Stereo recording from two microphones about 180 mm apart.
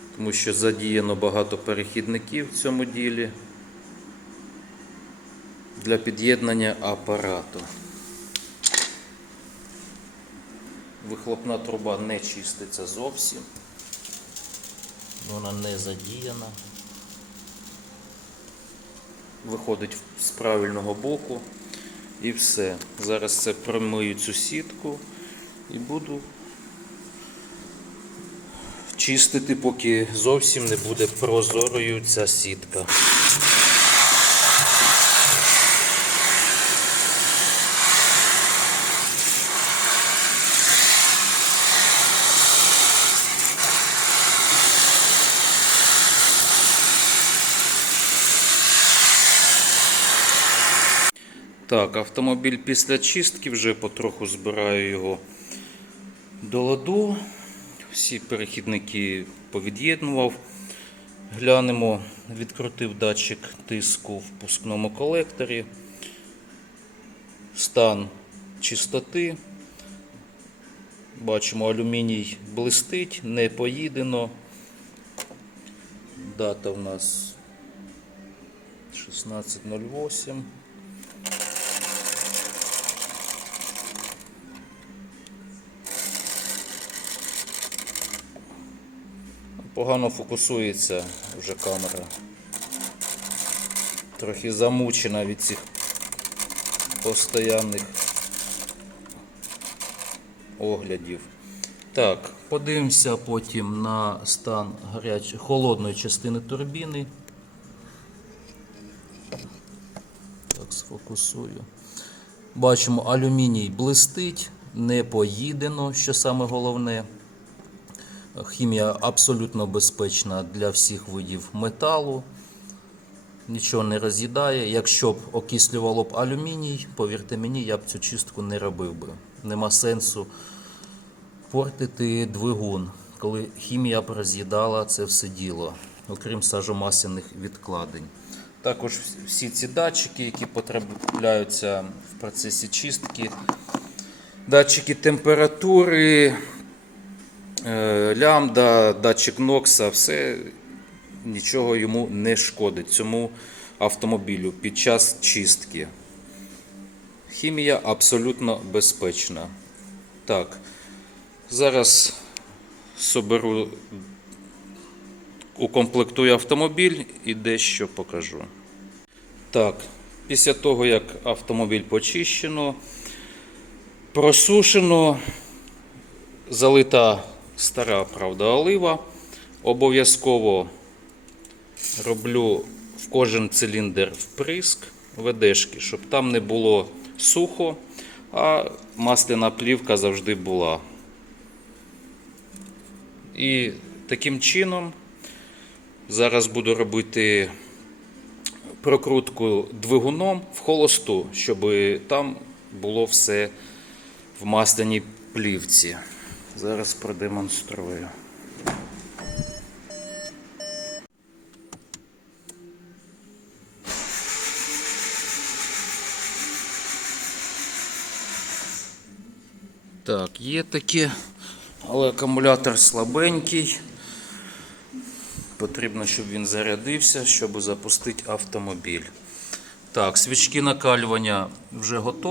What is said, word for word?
тому що задіяно багато перехідників в цьому ділі для під'єднання апарату. Вихлопна труба не чиститься зовсім, вона не задіяна. Виходить з правильного боку і все. Зараз це промию цю сітку і буду чистити, поки зовсім не буде прозорою ця сітка. Так, автомобіль після чистки, вже потроху збираю його до ладу. Всі перехідники повід'єднував. Глянемо, відкрутив датчик тиску в впускному колекторі. Стан чистоти. Бачимо, алюміній блистить, не поїдено. Дата у нас шістнадцяте восьме. Погано фокусується вже камера. Трохи замучена від цих постоянних оглядів. Так, подивимося потім на стан гарячої, холодної частини турбіни. Так, сфокусую. Бачимо, алюміній блистить, не поїдено, що саме головне. Хімія абсолютно безпечна для всіх видів металу, нічого не роз'їдає. Якщо б окислювало б алюміній, повірте мені, я б цю чистку не робив би. Нема сенсу портити двигун, коли хімія б роз'їдала це все діло, окрім сажомасляних відкладень. Також всі ці датчики, які потрапляються в процесі чистки, датчики температури, лямбда, датчик нокса, все нічого йому не шкодить, цьому автомобілю під час чистки. Хімія абсолютно безпечна. Так, зараз соберу, укомплектую автомобіль і дещо покажу. Так, після того, як автомобіль почищено, просушено, залита стара, правда, олива, обов'язково роблю в кожен циліндр вприск ведешки, щоб там не було сухо, а масляна плівка завжди була. І таким чином зараз буду робити прокрутку двигуном в холосту, щоб там було все в масляній плівці. Зараз продемонструю. Так, є таке, але акумулятор слабенький. Потрібно, щоб він зарядився, щоб запустити автомобіль. Так, свічки накалювання вже готові.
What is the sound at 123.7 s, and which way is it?
Speech, 15° left (ahead or behind).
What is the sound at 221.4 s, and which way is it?
A man's voice, 35° left (ahead or behind).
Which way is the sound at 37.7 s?
10° left (ahead or behind).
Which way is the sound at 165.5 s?
Centre (ahead or behind).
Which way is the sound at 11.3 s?
10° left (ahead or behind).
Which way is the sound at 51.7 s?
10° left (ahead or behind).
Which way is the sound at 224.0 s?
25° left (ahead or behind).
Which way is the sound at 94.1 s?
15° left (ahead or behind).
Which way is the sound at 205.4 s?
25° left (ahead or behind).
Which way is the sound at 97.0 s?
10° left (ahead or behind).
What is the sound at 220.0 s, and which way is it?
Speech, centre (ahead or behind).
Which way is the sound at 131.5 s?
15° left (ahead or behind).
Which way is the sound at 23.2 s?
Centre (ahead or behind).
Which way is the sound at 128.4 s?
15° left (ahead or behind).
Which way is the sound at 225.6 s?
15° left (ahead or behind).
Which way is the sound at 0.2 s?
10° left (ahead or behind).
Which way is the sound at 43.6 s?
15° left (ahead or behind).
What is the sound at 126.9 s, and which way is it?
Speech, 10° left (ahead or behind).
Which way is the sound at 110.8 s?
60° left (ahead or behind).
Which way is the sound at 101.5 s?
15° left (ahead or behind).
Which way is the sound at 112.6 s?
20° left (ahead or behind).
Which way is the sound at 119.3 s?
15° left (ahead or behind).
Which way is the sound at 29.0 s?
10° left (ahead or behind).